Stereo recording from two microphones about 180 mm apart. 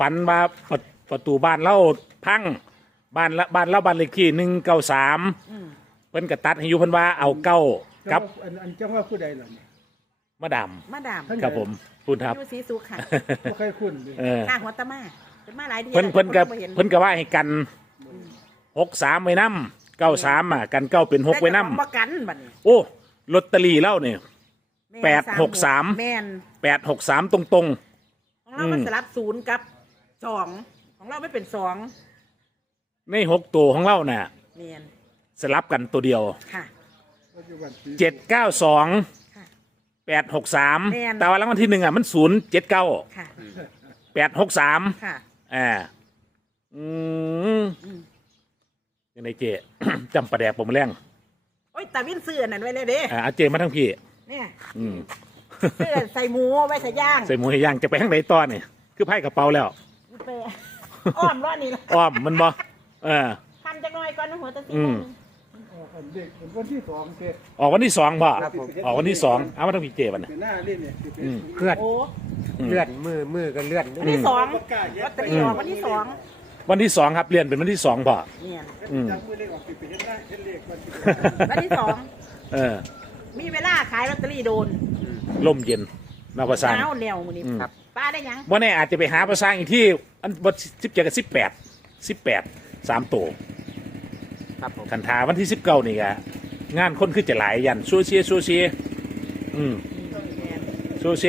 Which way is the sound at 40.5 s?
Centre (ahead or behind).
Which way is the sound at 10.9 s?
10° left (ahead or behind).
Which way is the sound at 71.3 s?
Centre (ahead or behind).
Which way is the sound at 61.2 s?
25° left (ahead or behind).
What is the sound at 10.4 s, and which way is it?
A man's voice, 10° right (ahead or behind).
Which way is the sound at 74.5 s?
45° right (ahead or behind).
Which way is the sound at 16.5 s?
15° left (ahead or behind).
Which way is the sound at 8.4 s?
65° right (ahead or behind).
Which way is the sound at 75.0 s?
10° left (ahead or behind).